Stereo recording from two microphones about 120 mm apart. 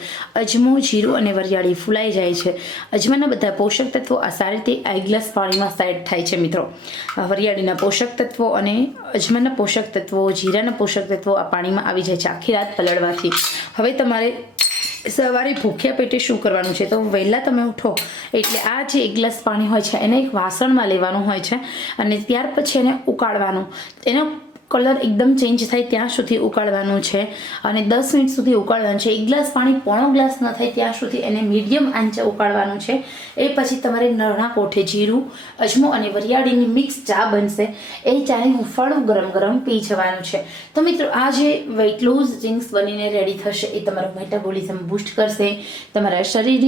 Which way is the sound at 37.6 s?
10° right (ahead or behind).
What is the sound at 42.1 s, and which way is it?
Speech, 55° left (ahead or behind).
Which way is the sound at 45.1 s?
30° right (ahead or behind).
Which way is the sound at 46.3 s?
45° right (ahead or behind).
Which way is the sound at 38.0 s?
35° right (ahead or behind).